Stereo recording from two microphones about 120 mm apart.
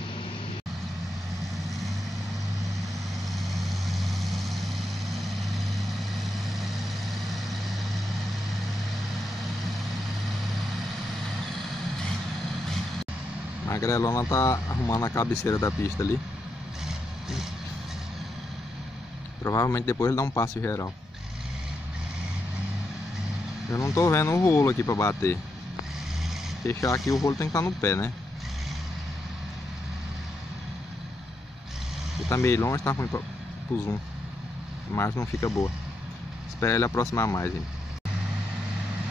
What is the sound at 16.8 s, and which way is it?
Vehicle, 5° right (ahead or behind).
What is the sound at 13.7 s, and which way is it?
Speech, 25° left (ahead or behind).